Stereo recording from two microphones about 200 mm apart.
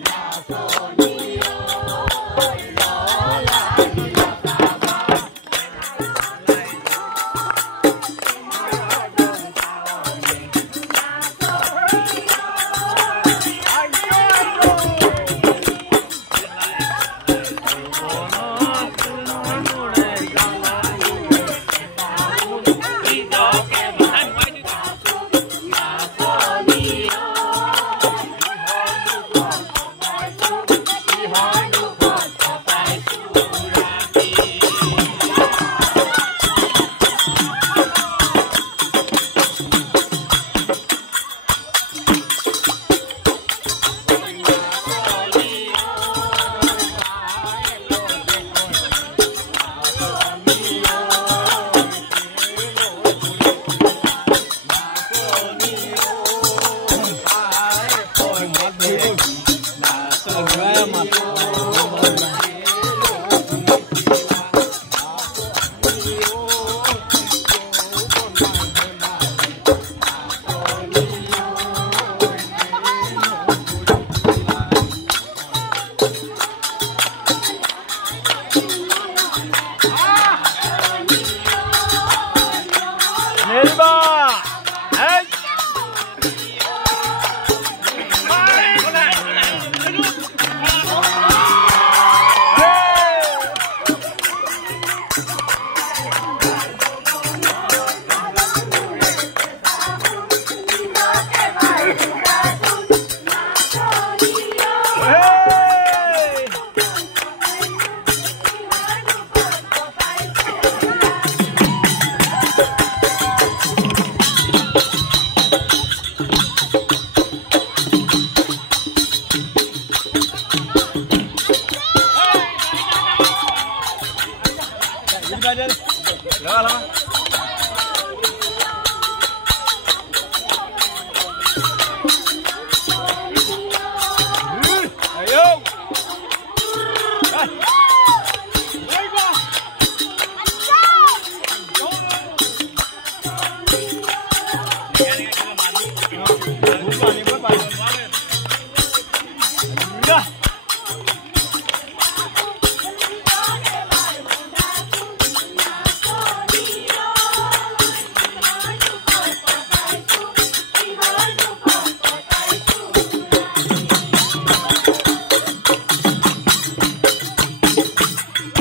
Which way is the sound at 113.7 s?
55° left (ahead or behind).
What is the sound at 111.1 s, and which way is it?
Music, 40° left (ahead or behind).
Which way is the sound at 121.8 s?
30° left (ahead or behind).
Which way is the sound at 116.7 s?
35° left (ahead or behind).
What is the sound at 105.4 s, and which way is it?
Crowd, 30° left (ahead or behind).